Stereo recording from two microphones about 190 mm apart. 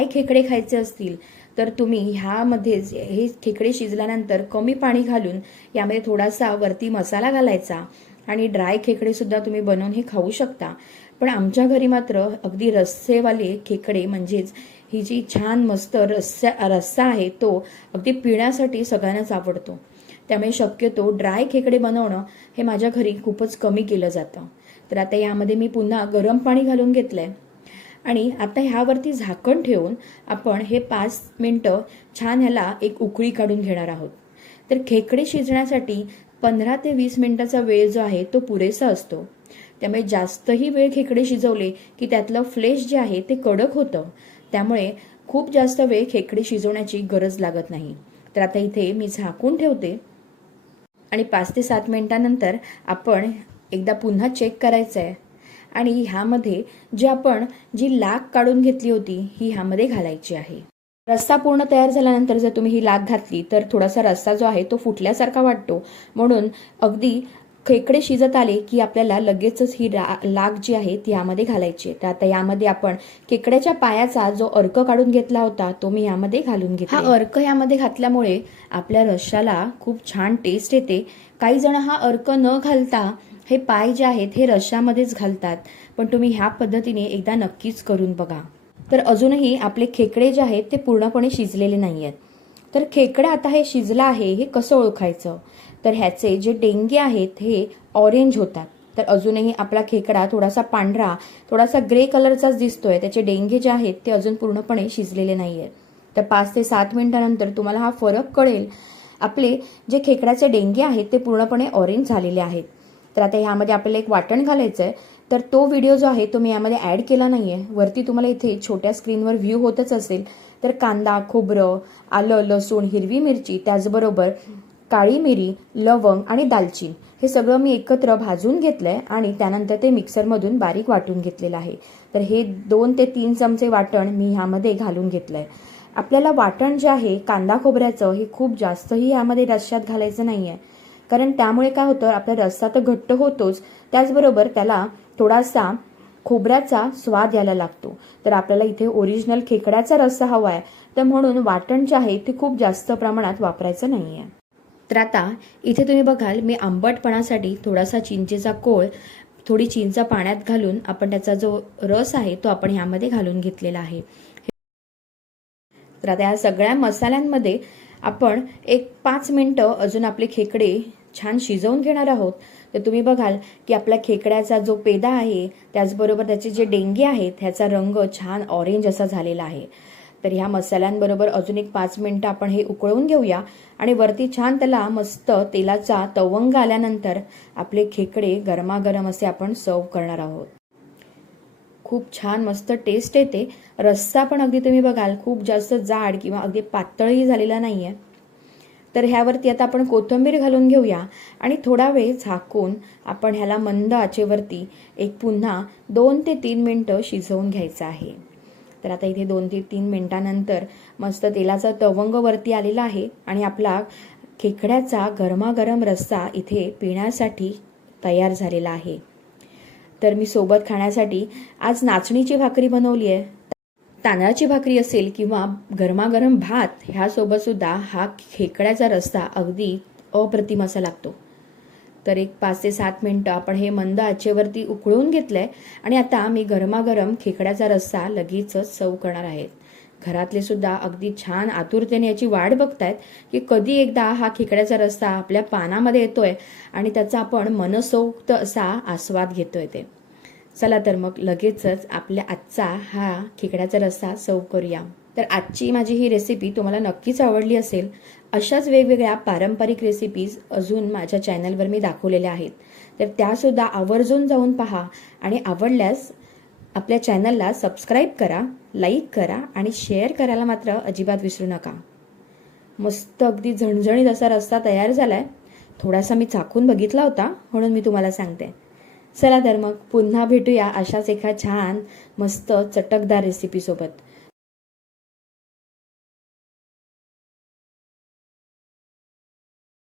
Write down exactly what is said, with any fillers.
खेकडे खायचे असतील तर तुम्ही ह्यामध्येच हे खेकडे शिजल्यानंतर कमी पाणी घालून यामध्ये थोडासा वरती मसाला घालायचा आणि ड्राय खेकडे सुद्धा तुम्ही बनवून हे खाऊ शकता। पण आमच्या घरी मात्र अगदी रस्सेवाले खेकडे म्हणजेच ही जी छान मस्त रस्सा रस्सा आहे तो अगदी पिण्यासाठी सगळ्यांनाच आवडतो, त्यामुळे शक्यतो ड्राय खेकडे बनवणं हे माझ्या घरी खूपच कमी केलं जातं। तर आता यामध्ये मी पुन्हा गरम पाणी घालून घेतलंय आणि आता ह्यावरती झाकण ठेवून आपण हे पाच मिनिटं छान ह्याला एक उकळी काढून घेणार आहोत। तर खेकडे शिजण्यासाठी पंधरा ते वीस मिनिटाचा वेळ जो आहे तो पुरेसा असतो, त्यामुळे जास्तही वेळ खेकडे शिजवले की त्यातलं फ्लेश जे आहे ते कडक होतं, त्यामुळे खूप जास्त वेळ खेकडे शिजवण्याची गरज लागत नाही। तर आता इथे मी झाकून ठेवते आणि पाच ते सात मिनिटांनंतर आपण एकदा पुन्हा चेक करायचं आहे आणि ह्यामध्ये जी आपण जी लाग काढून घेतली होती ही ह्यामध्ये घालायची आहे। रस्सा पूर्ण तयार झाल्यानंतर जर तुम्ही ही लाग घातली तर थोडासा रस्सा जो आहे तो फुटल्यासारखा वाटतो, म्हणून अगदी खेकडे शिजत आले की आपल्याला लगेचच ही लाग जी आहे ती यामध्ये घालायची। तर आता यामध्ये आपण खेकड्याच्या पायाचा जो अर्क काढून घेतला होता तो मी यामध्ये घालून घेतला। हा अर्क यामध्ये घातल्यामुळे आपल्या रश्श्याला खूप छान टेस्ट येते। काही जण हा अर्क न घालता हे पाय जे आहेत हे रश्श्यामध्येच घालतात, पण तुम्ही ह्या पद्धतीने एकदा नक्कीच करून बघा। तर अजूनही आपले खेकडे जे आहेत ते पूर्णपणे शिजलेले नाही आहेत। तर खेकडा आता हे शिजला आहे हे कसं ओळखायचं, तर ह्याचे जे डेंगे आहेत हे ऑरेंज होतात। तर अजूनही आपला खेकडा थोडासा पांढरा थोडासा ग्रे कलरचाच दिसतोय, त्याचे डेंगे जे आहेत ते अजून पूर्णपणे शिजलेले नाही आहेत। तर पाच ते सात मिनिटांनंतर तुम्हाला हा फरक कळेल, आपले जे खेकड्याचे डेंगे आहेत ते पूर्णपणे ऑरेंज झालेले आहेत। तर आता ह्यामध्ये आपल्याला एक वाटण घालायचं आहे, तर तो व्हिडिओ जो आहे तो मी यामध्ये ॲड केला नाही आहे। वरती तुम्हाला इथे छोट्या स्क्रीनवर व्ह्यू होतच असेल। तर कांदा, खोबरं, आलं, लसूण, हिरवी मिरची, त्याचबरोबर काळी मिरी, लवंग आणि दालचीन हे सगळं मी एकत्र भाजून घेतलंय आणि त्यानंतर ते मिक्सरमधून बारीक वाटून घेतलेलं आहे। तर हे दोन ते तीन चमचे वाटण मी ह्यामध्ये घालून घेतलंय। आपल्याला वाटण जे आहे कांदा खोबऱ्याचं हे खूप जास्तही यामध्ये रश्श्यात घालायचं नाही आहे, कारण त्यामुळे काय होतं आपला रस्सा तर घट्ट होतोच, त्याचबरोबर त्याला थोडासा खोबऱ्याचा स्वाद यायला लागतो। तर आपल्याला इथे ओरिजिनल खेकड्याचा रस्सा हवा आहे, तर म्हणून वाटण जे आहे ते खूप जास्त प्रमाणात वापरायचं नाही आहे। तर आता इथे तुम्ही बघाल मी आंबटपणासाठी थोडासा चिंचेचा कोळ थोडी चिंच पाण्यात घालून आपण त्याचा जो रस आहे तो आपण ह्यामध्ये घालून घेतलेला आहे। तर आता या सगळ्या मसाल्यांमध्ये आपण एक पाच मिनिटं अजून आपले खेकडे छान शिजवून घेणार आहोत। तर तुम्ही बघाल की आपल्या खेकड्याचा जो पेदा आहे त्याचबरोबर त्याचे जे डेंगे आहेत ह्याचा रंग छान ऑरेंज असा झालेला आहे। तर ह्या मसाल्यांबरोबर अजून एक पाच मिनिटं आपण हे उकळून घेऊया आणि वरती छान त्याला मस्त तेलाचा तवंग आल्यानंतर आपले खेकडे गरमागरम असे आपण सर्व करणार आहोत। खूप छान मस्त टेस्ट येते। रस्सा पण अगदी तुम्ही बघाल खूप जास्त जाड किंवा अगदी पातळही झालेला नाहीये। तर ह्यावरती आता आपण कोथिंबीर घालून घेऊया आणि थोडा वेळ झाकून आपण ह्याला मंद आचेवरती एक पुन्हा दोन ते तीन मिनिटं शिजवून घ्यायचं आहे। तर आता इथे दोन ते तीन मिनिटांनंतर मस्त तेलाचा तवंग वरती आलेला आहे आणि आपला खेकड्याचा गरमागरम रस्सा इथे पिण्यासाठी तयार झालेला आहे। तर मी सोबत खाण्यासाठी आज नाचणीची भाकरी बनवली आहे। तांदळाची भाकरी असेल किंवा गरमागरम भात ह्यासोबत सुद्धा हा खेकड्याचा रस्सा अगदी अप्रतिम असा लागतो। तर एक पाच ते सात मिनिटं आपण हे मंद आचेवरती उकळून घेतलंय आणि आता मी गरमागरम खेकड्याचा रस्सा लगेचच सर्व करणार आहे। घरातले सुद्धा अगदी छान आतुरतेने याची वाट बघतायत की कधी एकदा हा खेकड्याचा रस्सा आपल्या पानामध्ये येतोय आणि त्याचा आपण मनसोक्त असा आस्वाद घेतोय। ते चला तर मग लगेचच आपल्या आजचा हा खेकड्याचा रस्सा सर्व करूया। तर आजची माझी ही रेसिपी तुम्हाला नक्कीच आवडली असेल। अशाच वेगवेगळ्या पारंपरिक रेसिपीज अजून माझ्या चॅनलवर मी दाखवलेल्या आहेत, तर त्यासुद्धा आवर्जून जाऊन पहा आणि आवडल्यास आपल्या चॅनलला सबस्क्राईब करा, लाईक करा आणि शेअर करायला मात्र अजिबात विसरू नका। मस्त अगदी झणझणीत असा रस्सा तयार झालाय। थोडासा मी चाखून बघितला होता म्हणून मी तुम्हाला सांगते। चला तर मग पुन्हा भेटूया अशाच एका छान मस्त चटकदार रेसिपी सोबत।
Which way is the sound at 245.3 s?
40° left (ahead or behind).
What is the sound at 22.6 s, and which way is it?
A woman's voice, 40° left (ahead or behind).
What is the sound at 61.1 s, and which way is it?
Speech, 30° left (ahead or behind).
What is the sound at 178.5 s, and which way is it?
Speech, 30° left (ahead or behind).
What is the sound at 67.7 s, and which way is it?
A woman's voice, 35° left (ahead or behind).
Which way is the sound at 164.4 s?
40° left (ahead or behind).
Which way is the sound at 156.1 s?
45° left (ahead or behind).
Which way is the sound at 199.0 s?
35° left (ahead or behind).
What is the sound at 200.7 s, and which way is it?
A woman's voice, 35° left (ahead or behind).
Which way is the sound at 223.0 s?
35° left (ahead or behind).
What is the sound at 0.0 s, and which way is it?
A woman's voice, 40° left (ahead or behind).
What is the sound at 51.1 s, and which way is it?
Speech, 40° left (ahead or behind).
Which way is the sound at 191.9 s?
40° left (ahead or behind).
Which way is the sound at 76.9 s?
45° left (ahead or behind).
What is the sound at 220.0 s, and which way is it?
A woman's voice, 35° left (ahead or behind).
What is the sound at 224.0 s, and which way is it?
A woman's voice, 45° left (ahead or behind).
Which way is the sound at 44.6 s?
40° left (ahead or behind).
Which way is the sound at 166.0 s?
35° left (ahead or behind).